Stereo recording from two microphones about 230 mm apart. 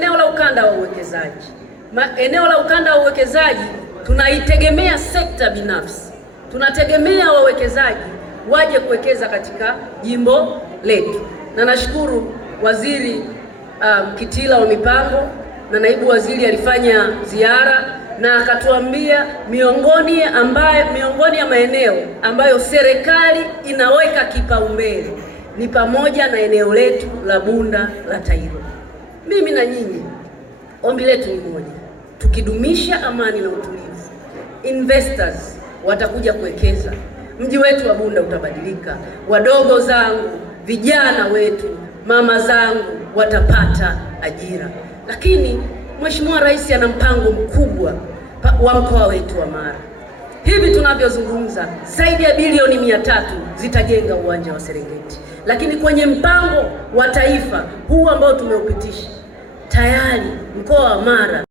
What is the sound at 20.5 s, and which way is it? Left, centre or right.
A man's voice, right.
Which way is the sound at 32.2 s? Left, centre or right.
Right.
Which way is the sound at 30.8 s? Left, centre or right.
Right.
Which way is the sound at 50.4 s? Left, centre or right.
Right.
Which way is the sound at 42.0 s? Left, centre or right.
Right.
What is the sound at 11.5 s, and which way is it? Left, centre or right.
A woman's voice, right.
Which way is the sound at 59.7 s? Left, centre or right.
Right.